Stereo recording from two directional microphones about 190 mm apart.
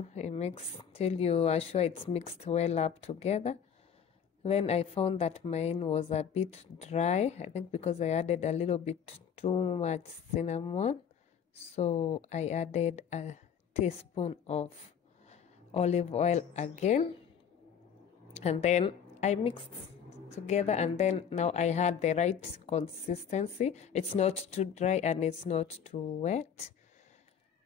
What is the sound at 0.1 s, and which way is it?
Speech, 35° left (ahead or behind).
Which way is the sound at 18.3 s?
35° left (ahead or behind).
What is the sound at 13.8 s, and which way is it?
A woman's voice, 35° left (ahead or behind).